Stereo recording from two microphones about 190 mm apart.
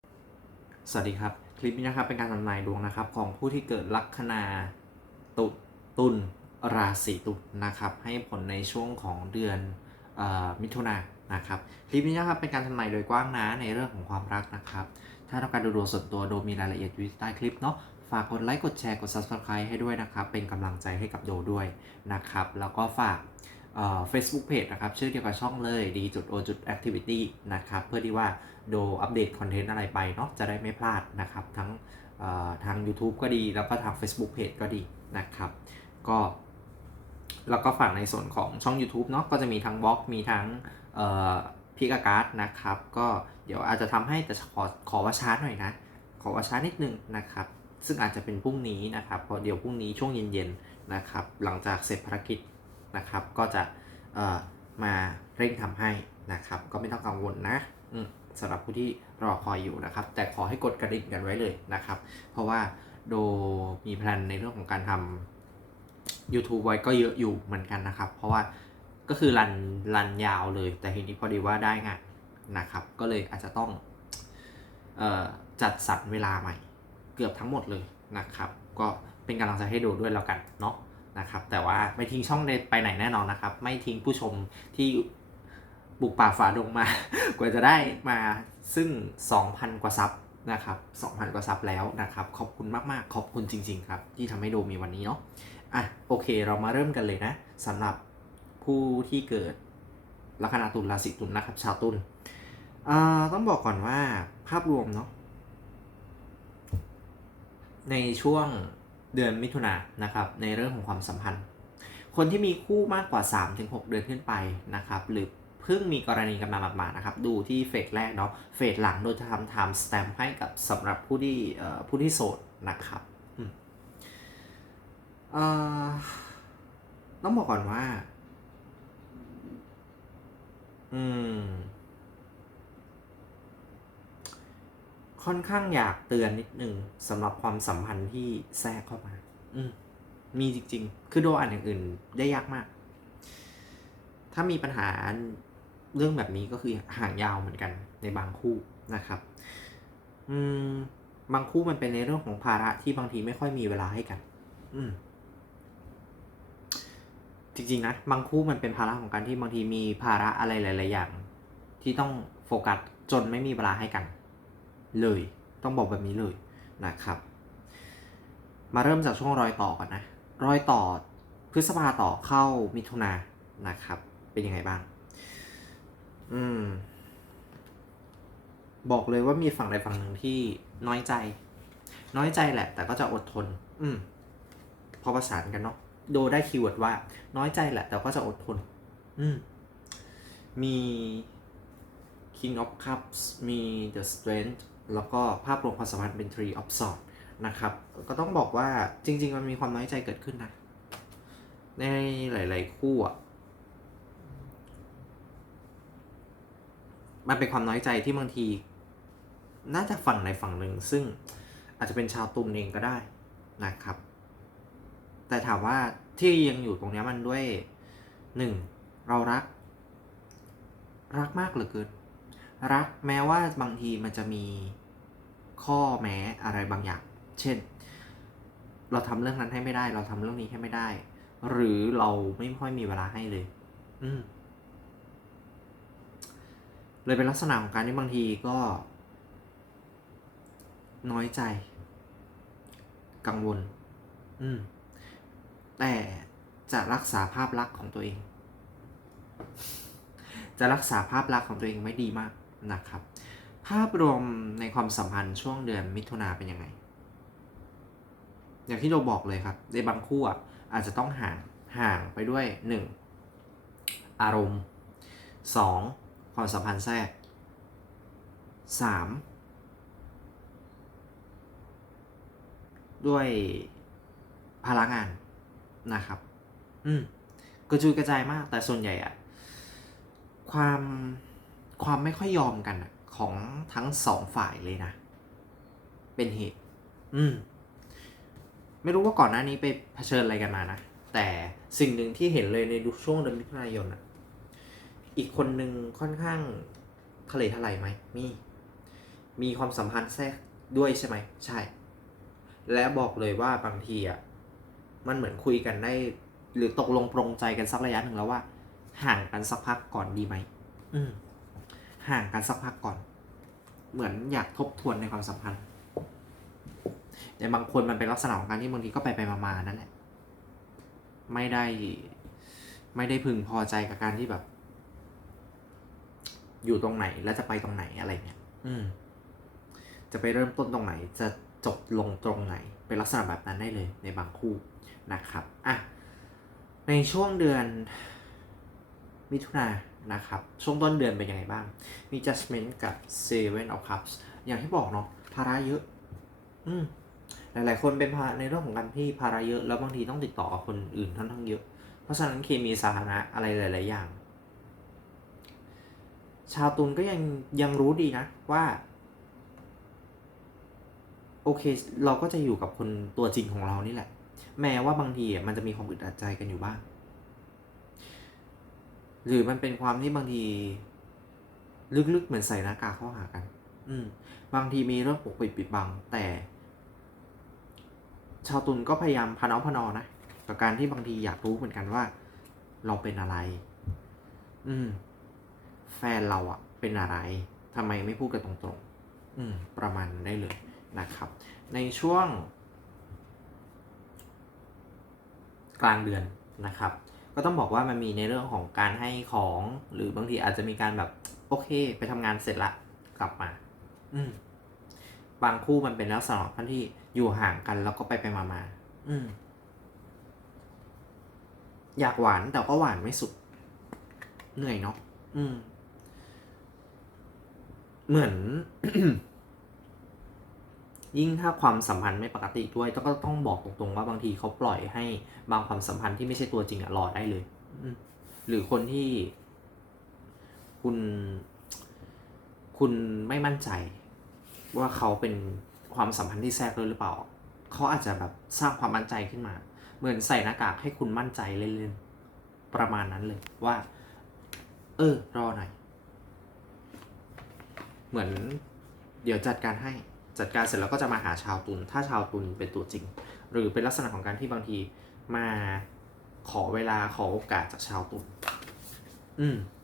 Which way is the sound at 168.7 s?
10° left (ahead or behind).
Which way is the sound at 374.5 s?
10° left (ahead or behind).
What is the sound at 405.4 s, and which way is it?
Speech, 10° left (ahead or behind).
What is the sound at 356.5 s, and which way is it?
Speech, 10° left (ahead or behind).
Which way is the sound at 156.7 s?
10° left (ahead or behind).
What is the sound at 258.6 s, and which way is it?
Speech, centre (ahead or behind).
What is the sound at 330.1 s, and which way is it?
Speech, 10° left (ahead or behind).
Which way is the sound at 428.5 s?
10° left (ahead or behind).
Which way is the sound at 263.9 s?
5° left (ahead or behind).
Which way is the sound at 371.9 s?
10° left (ahead or behind).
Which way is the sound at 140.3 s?
5° left (ahead or behind).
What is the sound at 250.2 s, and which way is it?
A man's voice, 10° left (ahead or behind).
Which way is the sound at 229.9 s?
10° left (ahead or behind).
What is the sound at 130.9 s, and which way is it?
Speech, 10° left (ahead or behind).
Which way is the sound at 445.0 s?
5° left (ahead or behind).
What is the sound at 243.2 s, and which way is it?
Speech, 5° left (ahead or behind).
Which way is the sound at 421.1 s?
10° left (ahead or behind).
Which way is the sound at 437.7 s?
10° left (ahead or behind).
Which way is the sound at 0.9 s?
5° left (ahead or behind).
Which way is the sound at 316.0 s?
15° left (ahead or behind).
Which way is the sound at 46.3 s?
10° left (ahead or behind).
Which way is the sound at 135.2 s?
10° left (ahead or behind).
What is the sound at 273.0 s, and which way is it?
Speech, 5° left (ahead or behind).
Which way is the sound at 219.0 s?
5° left (ahead or behind).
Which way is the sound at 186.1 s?
10° left (ahead or behind).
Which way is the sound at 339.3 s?
10° left (ahead or behind).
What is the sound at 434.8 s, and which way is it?
Speech, 5° left (ahead or behind).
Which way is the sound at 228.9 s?
10° left (ahead or behind).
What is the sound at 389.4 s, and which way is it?
Speech, 10° left (ahead or behind).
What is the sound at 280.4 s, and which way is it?
Speech, 10° left (ahead or behind).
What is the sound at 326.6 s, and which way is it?
Speech, 10° left (ahead or behind).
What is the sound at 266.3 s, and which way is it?
Speech, 5° left (ahead or behind).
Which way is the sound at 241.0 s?
10° left (ahead or behind).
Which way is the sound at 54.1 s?
10° left (ahead or behind).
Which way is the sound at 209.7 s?
Centre (ahead or behind).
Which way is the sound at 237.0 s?
5° left (ahead or behind).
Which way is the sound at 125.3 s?
10° left (ahead or behind).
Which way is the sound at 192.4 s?
10° left (ahead or behind).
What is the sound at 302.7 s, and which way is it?
Speech, 5° left (ahead or behind).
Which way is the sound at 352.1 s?
10° left (ahead or behind).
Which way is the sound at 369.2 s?
10° left (ahead or behind).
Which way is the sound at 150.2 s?
10° left (ahead or behind).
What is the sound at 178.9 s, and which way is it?
Speech, 15° left (ahead or behind).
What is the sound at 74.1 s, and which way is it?
Clicking, 5° left (ahead or behind).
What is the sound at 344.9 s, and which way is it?
Speech, 15° left (ahead or behind).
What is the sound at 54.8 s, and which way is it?
Speech, 10° left (ahead or behind).